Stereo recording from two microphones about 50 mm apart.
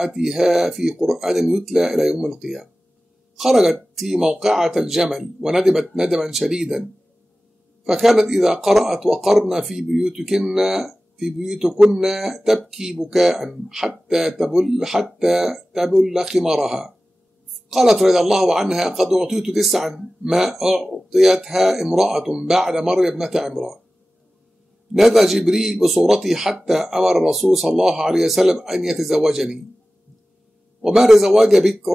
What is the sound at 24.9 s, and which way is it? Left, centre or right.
Speech, centre.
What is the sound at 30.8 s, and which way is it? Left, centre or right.
Speech, centre.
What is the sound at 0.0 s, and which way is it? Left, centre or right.
Speech, centre.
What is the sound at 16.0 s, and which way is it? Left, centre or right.
A man's voice, centre.